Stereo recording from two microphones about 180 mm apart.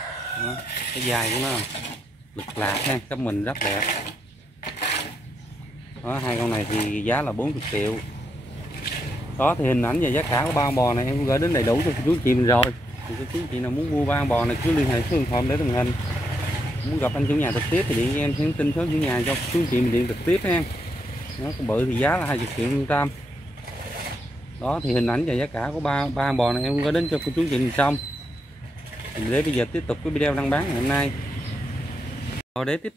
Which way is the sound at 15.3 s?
20° left (ahead or behind).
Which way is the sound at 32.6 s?
5° left (ahead or behind).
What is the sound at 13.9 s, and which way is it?
Speech, 10° left (ahead or behind).